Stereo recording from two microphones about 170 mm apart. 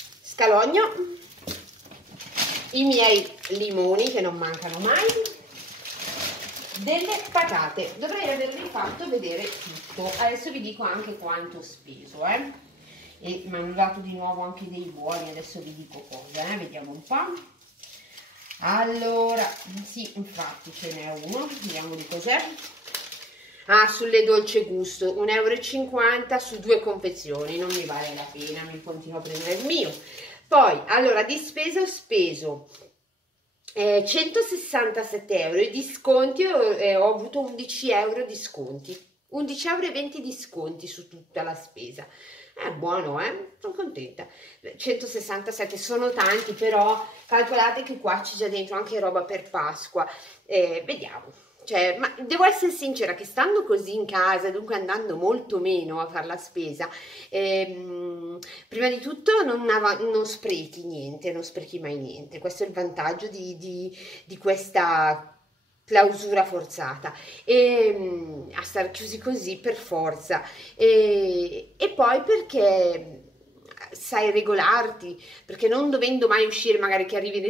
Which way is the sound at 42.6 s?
5° right (ahead or behind).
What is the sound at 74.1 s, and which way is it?
Speech, centre (ahead or behind).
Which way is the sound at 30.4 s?
5° right (ahead or behind).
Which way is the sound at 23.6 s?
10° right (ahead or behind).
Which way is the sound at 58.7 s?
5° right (ahead or behind).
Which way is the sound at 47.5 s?
25° right (ahead or behind).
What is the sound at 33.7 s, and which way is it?
Speech, 5° right (ahead or behind).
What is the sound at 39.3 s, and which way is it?
A woman's voice, centre (ahead or behind).